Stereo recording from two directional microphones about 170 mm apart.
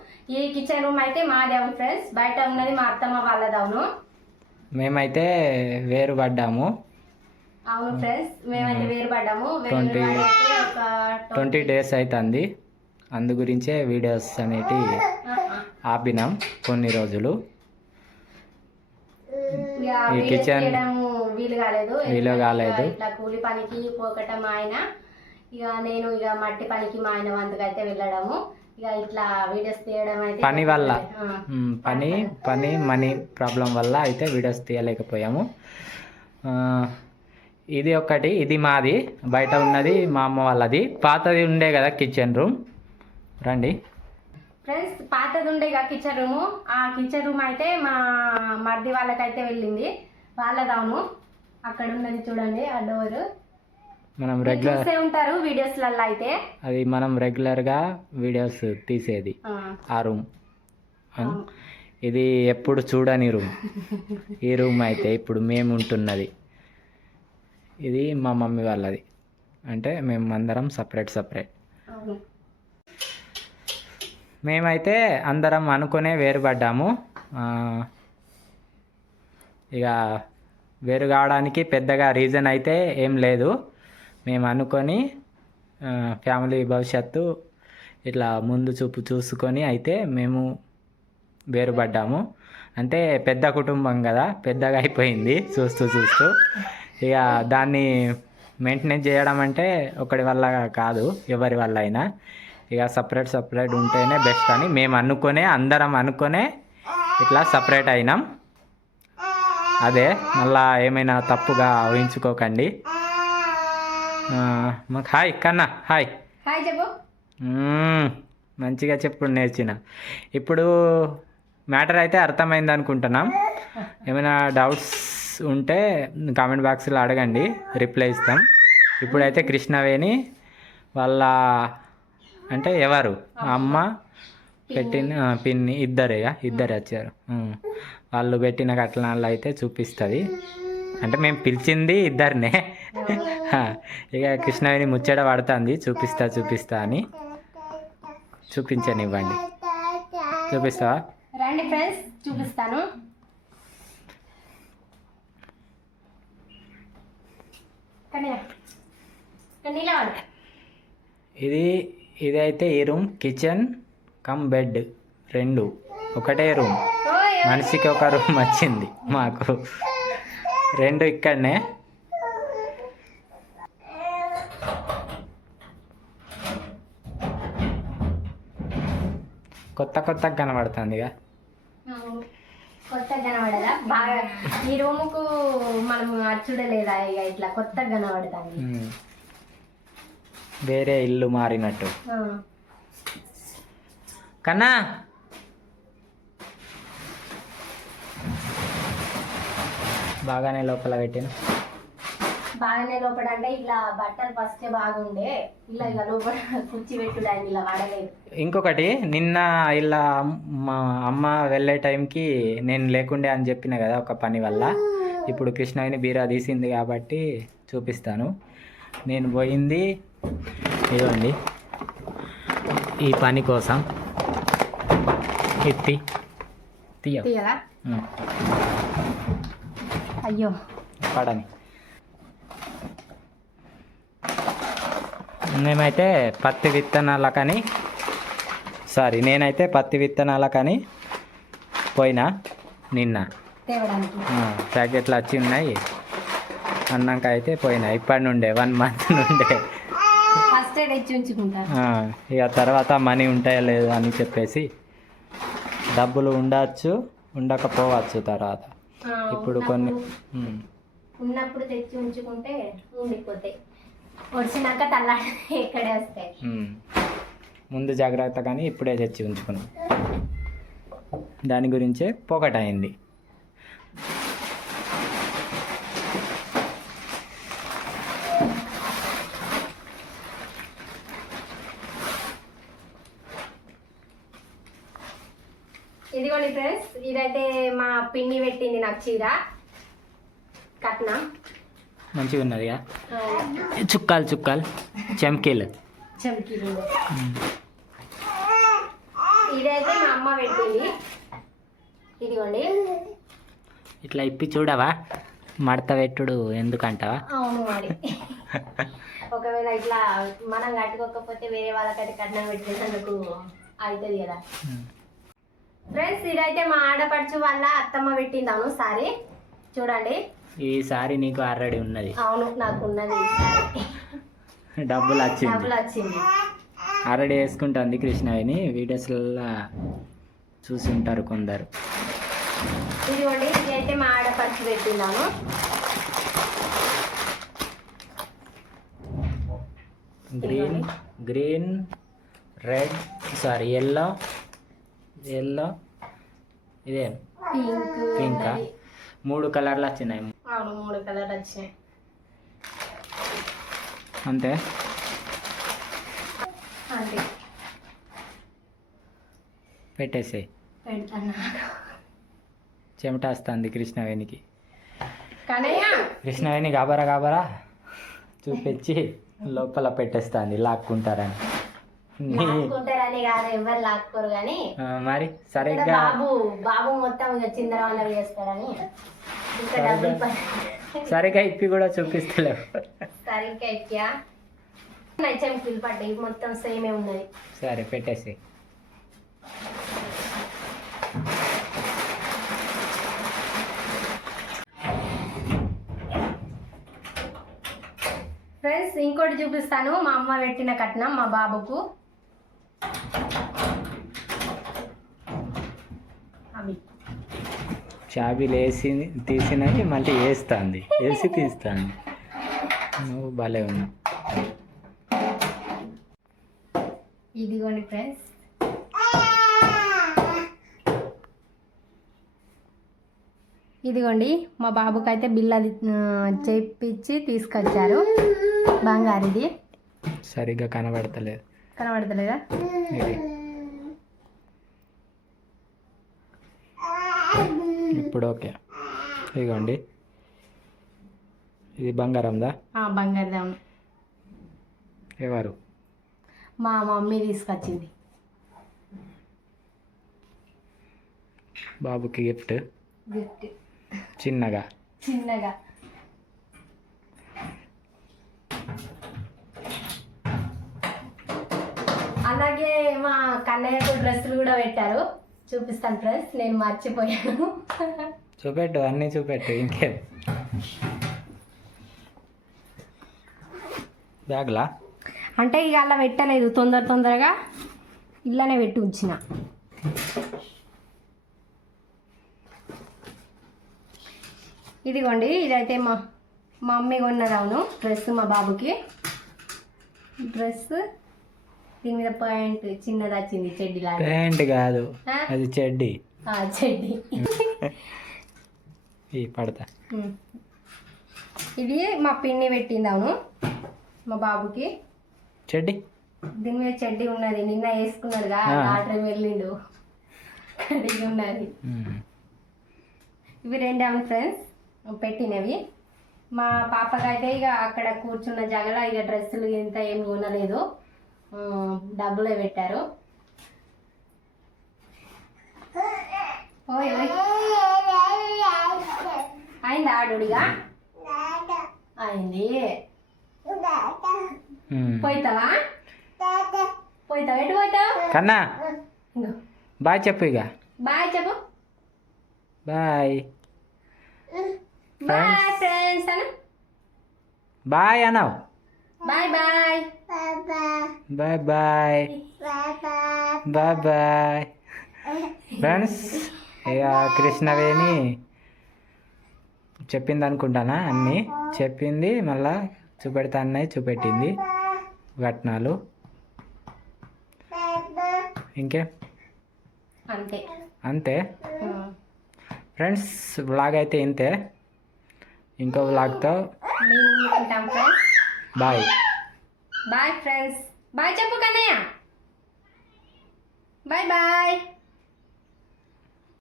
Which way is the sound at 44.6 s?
20° right (ahead or behind).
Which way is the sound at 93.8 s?
Centre (ahead or behind).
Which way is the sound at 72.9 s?
35° right (ahead or behind).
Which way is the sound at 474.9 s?
45° right (ahead or behind).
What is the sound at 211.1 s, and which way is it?
Speech, centre (ahead or behind).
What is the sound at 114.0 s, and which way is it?
Speech, centre (ahead or behind).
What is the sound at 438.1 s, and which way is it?
Speech, 5° right (ahead or behind).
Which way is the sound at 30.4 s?
Centre (ahead or behind).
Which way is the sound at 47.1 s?
15° right (ahead or behind).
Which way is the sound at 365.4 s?
Centre (ahead or behind).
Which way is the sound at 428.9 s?
Centre (ahead or behind).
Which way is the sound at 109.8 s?
Centre (ahead or behind).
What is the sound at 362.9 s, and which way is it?
A woman's voice, 5° left (ahead or behind).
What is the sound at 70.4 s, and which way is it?
Speech, centre (ahead or behind).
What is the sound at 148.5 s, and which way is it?
A man's voice, 5° right (ahead or behind).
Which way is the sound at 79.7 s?
Centre (ahead or behind).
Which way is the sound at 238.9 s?
5° right (ahead or behind).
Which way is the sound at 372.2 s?
Centre (ahead or behind).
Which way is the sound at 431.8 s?
10° left (ahead or behind).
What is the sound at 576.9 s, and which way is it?
Speech, 35° right (ahead or behind).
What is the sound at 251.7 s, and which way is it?
Speech, 5° right (ahead or behind).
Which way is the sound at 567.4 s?
5° right (ahead or behind).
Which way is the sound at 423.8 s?
25° right (ahead or behind).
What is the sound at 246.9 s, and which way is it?
Speech, 5° right (ahead or behind).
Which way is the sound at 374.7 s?
Centre (ahead or behind).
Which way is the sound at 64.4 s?
Centre (ahead or behind).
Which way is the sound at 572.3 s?
15° right (ahead or behind).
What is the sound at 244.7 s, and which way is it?
Speech, centre (ahead or behind).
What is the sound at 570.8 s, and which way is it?
Speech, 5° right (ahead or behind).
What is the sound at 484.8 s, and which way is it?
A woman's voice, 30° right (ahead or behind).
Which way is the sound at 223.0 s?
Centre (ahead or behind).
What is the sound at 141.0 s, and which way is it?
A man's voice, centre (ahead or behind).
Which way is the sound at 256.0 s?
5° left (ahead or behind).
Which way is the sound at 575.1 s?
5° right (ahead or behind).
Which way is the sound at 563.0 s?
Centre (ahead or behind).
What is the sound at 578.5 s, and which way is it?
Speech, 5° right (ahead or behind).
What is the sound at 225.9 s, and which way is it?
A woman's voice, centre (ahead or behind).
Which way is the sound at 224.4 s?
25° right (ahead or behind).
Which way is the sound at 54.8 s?
15° left (ahead or behind).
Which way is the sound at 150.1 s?
Centre (ahead or behind).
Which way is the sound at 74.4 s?
Centre (ahead or behind).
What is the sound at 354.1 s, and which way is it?
Speech, centre (ahead or behind).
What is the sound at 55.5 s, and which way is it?
A woman's voice, 10° right (ahead or behind).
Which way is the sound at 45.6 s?
20° right (ahead or behind).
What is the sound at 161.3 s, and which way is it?
A man's voice, centre (ahead or behind).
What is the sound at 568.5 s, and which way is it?
Speech, 5° right (ahead or behind).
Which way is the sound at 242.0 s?
5° right (ahead or behind).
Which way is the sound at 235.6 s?
Centre (ahead or behind).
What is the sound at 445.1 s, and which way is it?
Speech, 5° right (ahead or behind).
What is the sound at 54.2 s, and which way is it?
Speech, centre (ahead or behind).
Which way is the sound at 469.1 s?
5° left (ahead or behind).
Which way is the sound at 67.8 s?
Centre (ahead or behind).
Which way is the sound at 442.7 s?
25° right (ahead or behind).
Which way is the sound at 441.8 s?
5° right (ahead or behind).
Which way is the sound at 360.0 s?
Centre (ahead or behind).